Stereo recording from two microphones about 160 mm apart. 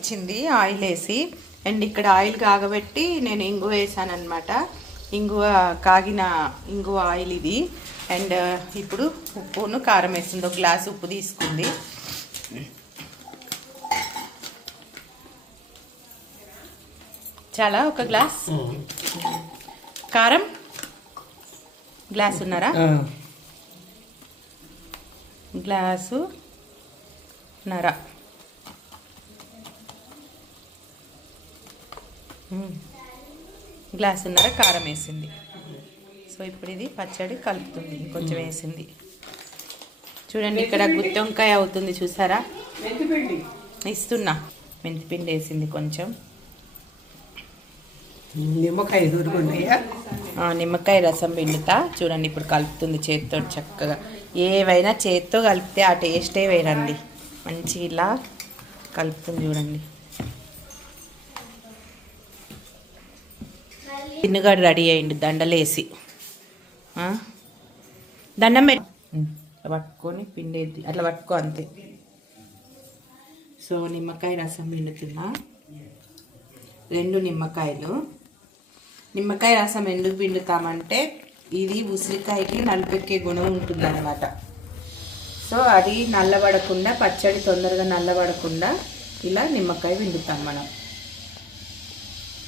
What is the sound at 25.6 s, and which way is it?
Speech, 5° right (ahead or behind).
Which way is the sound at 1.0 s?
10° left (ahead or behind).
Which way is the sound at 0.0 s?
Centre (ahead or behind).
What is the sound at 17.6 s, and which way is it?
A woman's voice, centre (ahead or behind).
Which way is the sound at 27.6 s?
5° right (ahead or behind).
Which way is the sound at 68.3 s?
Centre (ahead or behind).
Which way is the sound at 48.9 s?
90° left.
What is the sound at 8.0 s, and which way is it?
Speech, 5° right (ahead or behind).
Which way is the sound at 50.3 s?
10° right (ahead or behind).